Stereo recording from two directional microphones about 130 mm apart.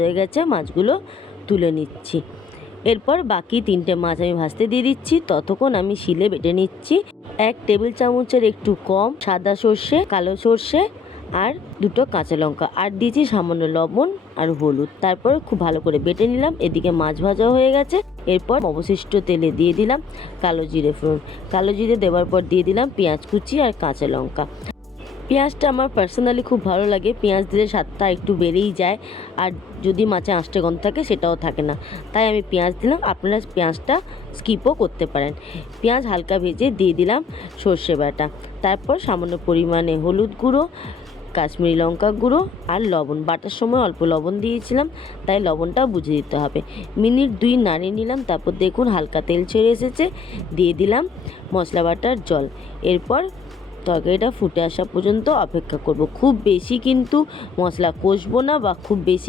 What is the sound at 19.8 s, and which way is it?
Speech, 45° left (ahead or behind).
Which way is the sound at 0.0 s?
45° left (ahead or behind).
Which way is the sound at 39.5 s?
50° left (ahead or behind).